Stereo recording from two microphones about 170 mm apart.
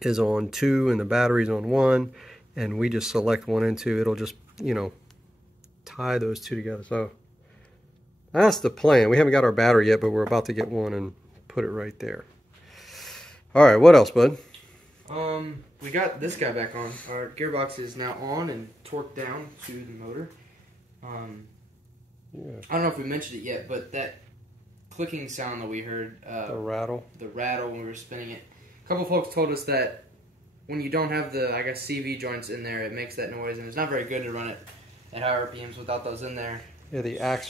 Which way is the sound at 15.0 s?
35° right (ahead or behind).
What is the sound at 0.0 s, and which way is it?
Speech, 5° right (ahead or behind).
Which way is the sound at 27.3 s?
45° right (ahead or behind).